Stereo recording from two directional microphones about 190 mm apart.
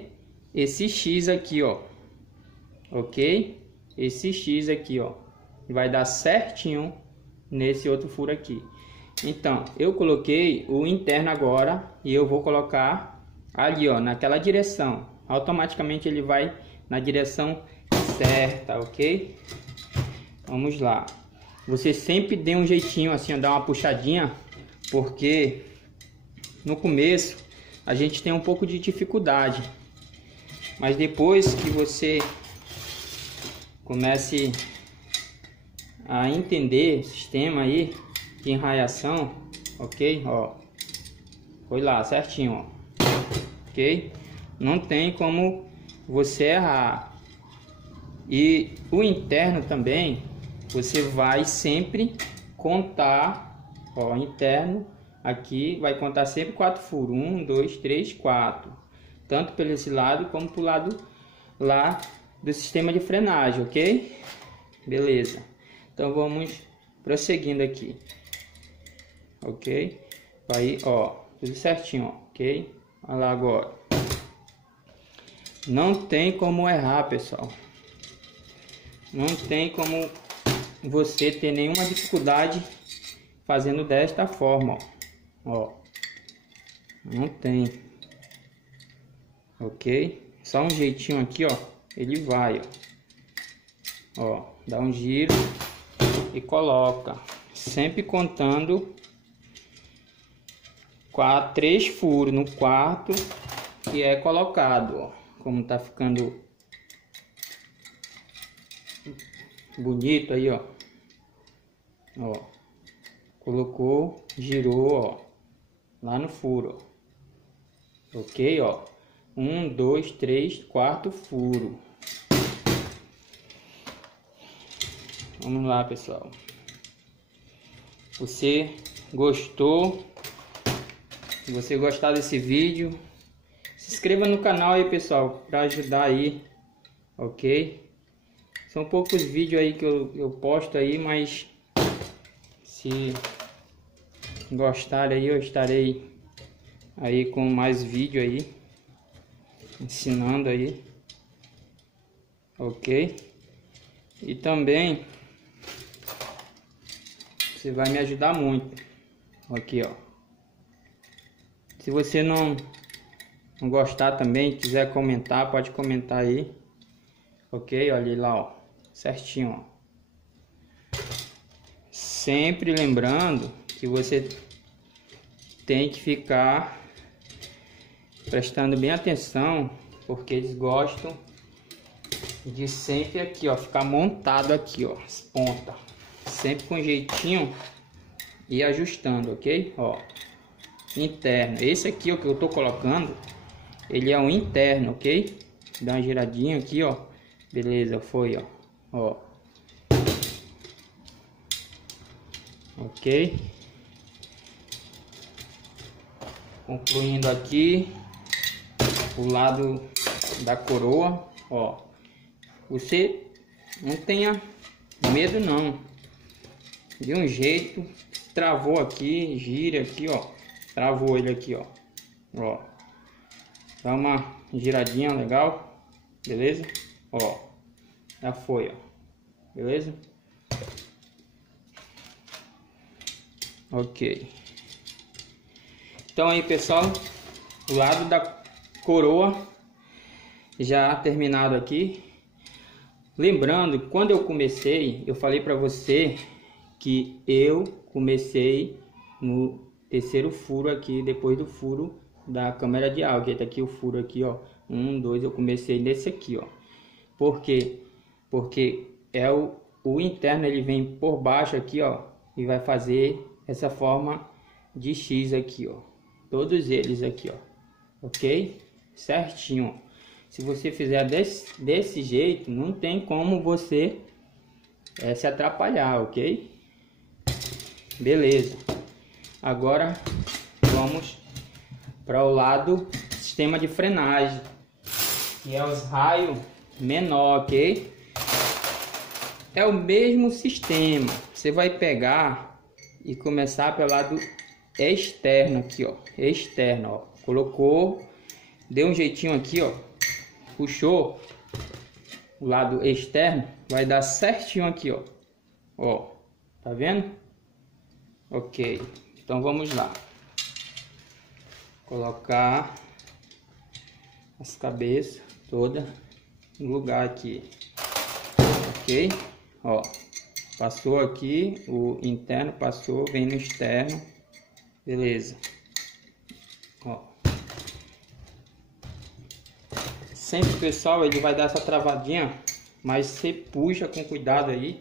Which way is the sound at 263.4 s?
45° right (ahead or behind).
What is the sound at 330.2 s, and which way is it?
Speech, 35° right (ahead or behind).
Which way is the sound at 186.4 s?
45° right (ahead or behind).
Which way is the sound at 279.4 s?
45° right (ahead or behind).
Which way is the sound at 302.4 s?
45° right (ahead or behind).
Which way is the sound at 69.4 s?
50° right (ahead or behind).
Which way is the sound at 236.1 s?
30° right (ahead or behind).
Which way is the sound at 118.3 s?
45° right (ahead or behind).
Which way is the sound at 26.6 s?
45° right (ahead or behind).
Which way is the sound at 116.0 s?
40° right (ahead or behind).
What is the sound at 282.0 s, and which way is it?
Speech, 45° right (ahead or behind).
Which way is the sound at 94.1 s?
45° right (ahead or behind).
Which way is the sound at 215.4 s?
45° right (ahead or behind).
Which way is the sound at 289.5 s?
45° right (ahead or behind).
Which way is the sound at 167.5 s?
50° right (ahead or behind).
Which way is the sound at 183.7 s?
40° right (ahead or behind).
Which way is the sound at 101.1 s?
35° right (ahead or behind).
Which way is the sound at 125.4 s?
35° right (ahead or behind).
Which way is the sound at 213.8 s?
50° right (ahead or behind).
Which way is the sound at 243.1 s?
45° right (ahead or behind).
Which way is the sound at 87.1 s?
45° right (ahead or behind).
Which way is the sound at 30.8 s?
40° right (ahead or behind).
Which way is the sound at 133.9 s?
45° right (ahead or behind).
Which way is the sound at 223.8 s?
45° right (ahead or behind).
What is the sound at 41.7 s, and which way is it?
Speech, 40° right (ahead or behind).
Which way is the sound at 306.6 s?
45° right (ahead or behind).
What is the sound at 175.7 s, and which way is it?
Speech, 50° right (ahead or behind).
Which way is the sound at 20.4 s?
35° right (ahead or behind).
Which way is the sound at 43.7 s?
45° right (ahead or behind).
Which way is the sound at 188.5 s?
50° right (ahead or behind).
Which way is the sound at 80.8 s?
45° right (ahead or behind).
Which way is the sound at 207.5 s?
45° right (ahead or behind).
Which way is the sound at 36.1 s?
40° right (ahead or behind).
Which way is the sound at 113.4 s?
45° right (ahead or behind).